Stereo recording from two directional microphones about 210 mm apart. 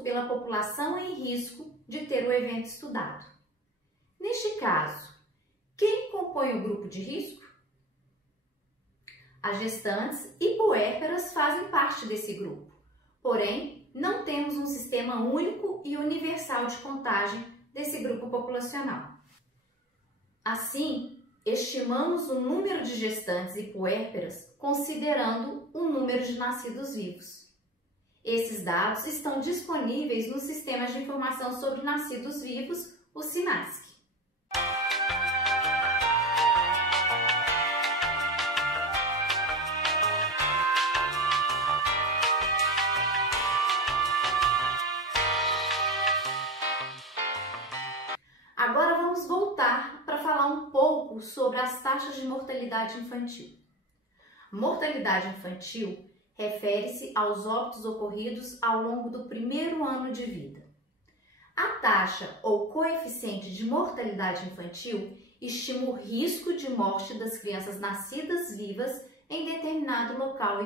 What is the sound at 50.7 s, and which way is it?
A woman's voice, 15° left (ahead or behind).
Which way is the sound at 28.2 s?
15° left (ahead or behind).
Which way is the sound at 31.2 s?
15° left (ahead or behind).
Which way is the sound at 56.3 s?
15° left (ahead or behind).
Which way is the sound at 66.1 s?
15° left (ahead or behind).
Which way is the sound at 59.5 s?
15° left (ahead or behind).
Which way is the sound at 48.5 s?
15° left (ahead or behind).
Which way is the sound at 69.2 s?
15° left (ahead or behind).